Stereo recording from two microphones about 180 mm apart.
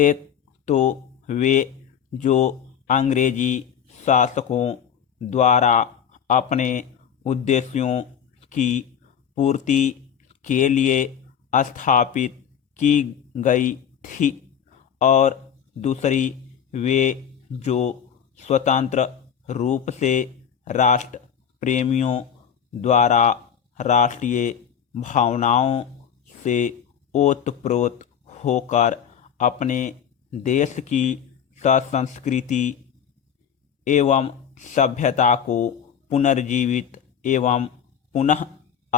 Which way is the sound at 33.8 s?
40° left (ahead or behind).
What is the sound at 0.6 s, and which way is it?
Speech, 40° left (ahead or behind).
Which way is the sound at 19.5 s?
40° left (ahead or behind).